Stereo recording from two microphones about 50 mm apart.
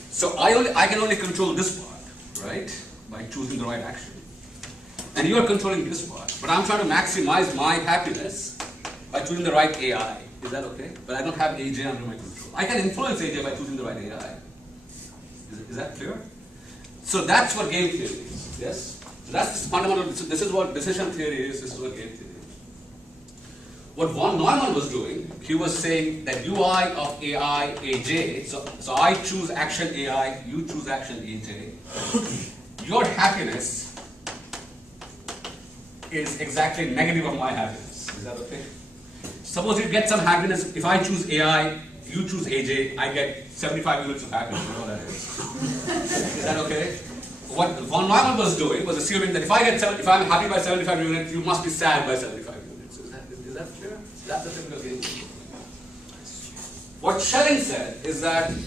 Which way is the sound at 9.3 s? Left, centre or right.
Centre.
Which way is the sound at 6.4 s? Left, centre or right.
Centre.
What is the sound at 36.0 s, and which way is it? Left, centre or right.
A man's voice, centre.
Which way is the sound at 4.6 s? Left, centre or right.
Centre.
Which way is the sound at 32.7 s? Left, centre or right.
Centre.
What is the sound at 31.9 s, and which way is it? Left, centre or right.
Speech, right.